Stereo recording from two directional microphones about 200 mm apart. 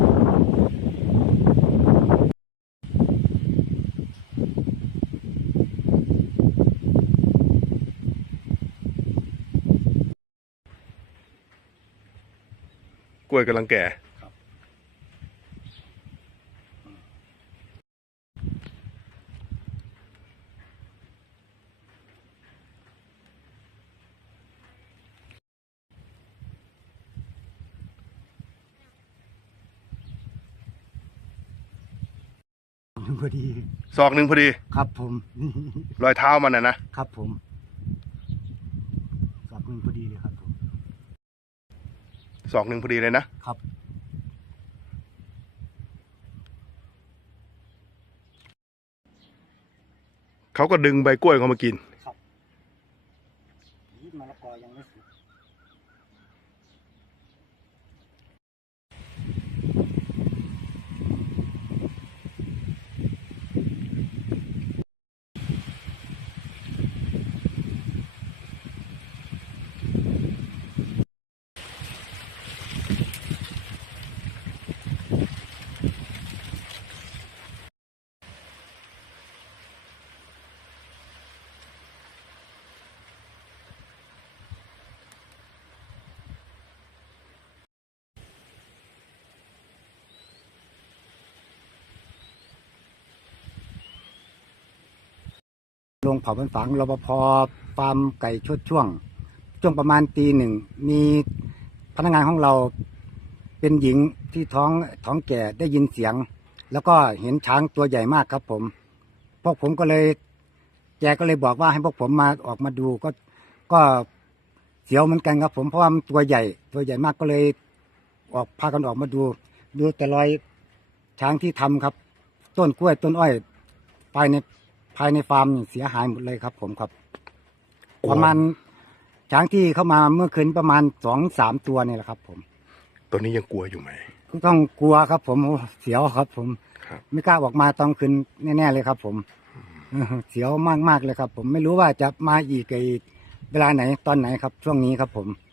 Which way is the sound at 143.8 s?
15° right (ahead or behind).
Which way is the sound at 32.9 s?
15° right (ahead or behind).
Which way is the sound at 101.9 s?
15° right (ahead or behind).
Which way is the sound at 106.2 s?
40° right (ahead or behind).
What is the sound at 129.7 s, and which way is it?
A man's voice, 15° right (ahead or behind).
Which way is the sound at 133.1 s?
Centre (ahead or behind).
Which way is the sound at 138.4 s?
15° right (ahead or behind).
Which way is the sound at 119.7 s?
40° right (ahead or behind).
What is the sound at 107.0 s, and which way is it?
A man's voice, 15° right (ahead or behind).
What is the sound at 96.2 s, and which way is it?
Speech, 15° right (ahead or behind).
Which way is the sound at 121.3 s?
10° right (ahead or behind).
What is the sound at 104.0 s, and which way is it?
Speech, 40° right (ahead or behind).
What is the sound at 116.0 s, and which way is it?
Speech, 15° right (ahead or behind).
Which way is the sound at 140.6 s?
15° right (ahead or behind).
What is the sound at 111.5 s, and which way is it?
Speech, 15° right (ahead or behind).